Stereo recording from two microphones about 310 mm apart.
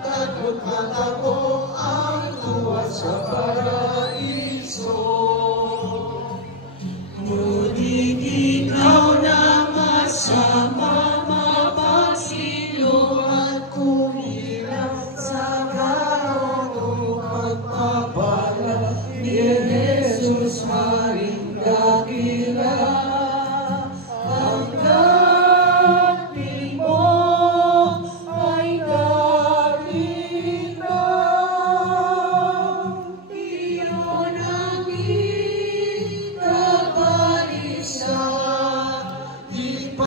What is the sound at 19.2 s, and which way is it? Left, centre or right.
Music, right.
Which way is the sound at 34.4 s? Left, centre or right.
Right.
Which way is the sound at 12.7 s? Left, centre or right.
Centre.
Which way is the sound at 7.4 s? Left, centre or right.
Centre.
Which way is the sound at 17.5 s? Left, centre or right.
Right.